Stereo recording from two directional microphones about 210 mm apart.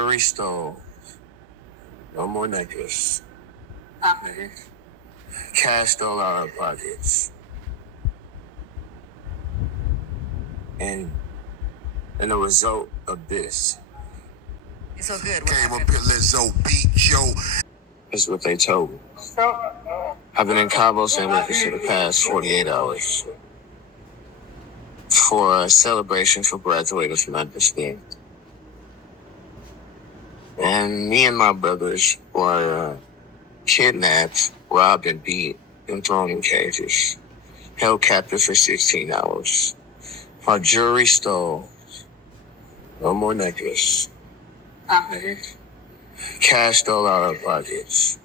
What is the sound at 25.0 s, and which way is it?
Speech, centre (ahead or behind).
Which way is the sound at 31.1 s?
Centre (ahead or behind).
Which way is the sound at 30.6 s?
20° left (ahead or behind).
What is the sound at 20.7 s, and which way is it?
Speech, centre (ahead or behind).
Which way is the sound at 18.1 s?
Centre (ahead or behind).